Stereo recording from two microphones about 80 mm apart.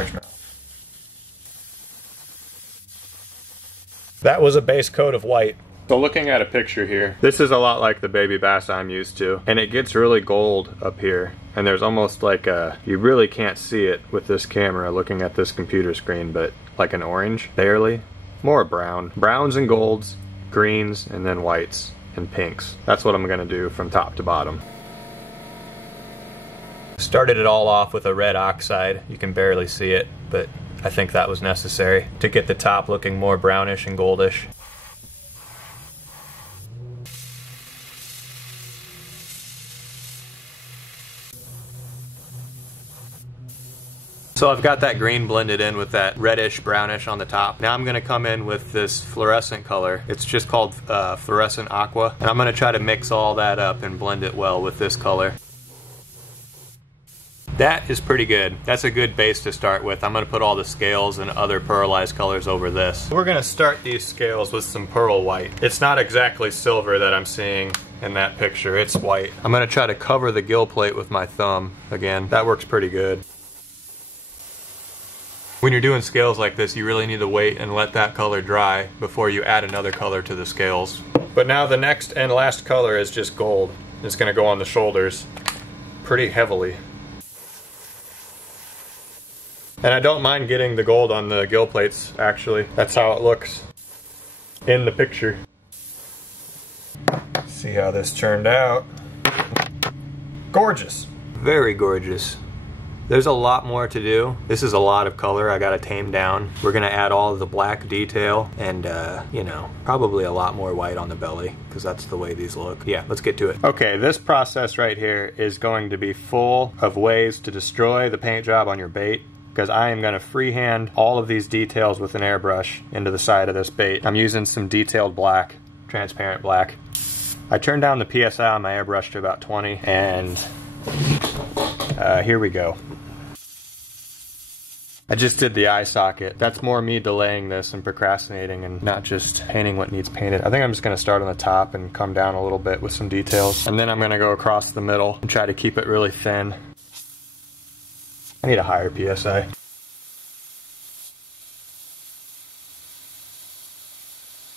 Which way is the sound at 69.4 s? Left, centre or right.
Left.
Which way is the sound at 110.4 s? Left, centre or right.
Centre.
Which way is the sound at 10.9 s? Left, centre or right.
Centre.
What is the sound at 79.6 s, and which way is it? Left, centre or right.
Speech, right.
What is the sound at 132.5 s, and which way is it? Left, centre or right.
Speech, left.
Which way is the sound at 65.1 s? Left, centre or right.
Centre.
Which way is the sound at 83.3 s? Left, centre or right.
Centre.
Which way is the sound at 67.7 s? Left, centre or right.
Centre.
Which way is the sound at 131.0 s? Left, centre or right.
Left.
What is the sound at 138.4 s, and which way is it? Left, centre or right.
Speech, left.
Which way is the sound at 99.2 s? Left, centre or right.
Left.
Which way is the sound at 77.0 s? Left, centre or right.
Right.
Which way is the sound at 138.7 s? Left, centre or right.
Left.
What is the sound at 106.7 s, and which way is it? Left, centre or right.
Speech, centre.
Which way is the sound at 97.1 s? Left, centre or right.
Left.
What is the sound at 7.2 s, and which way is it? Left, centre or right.
Speech, centre.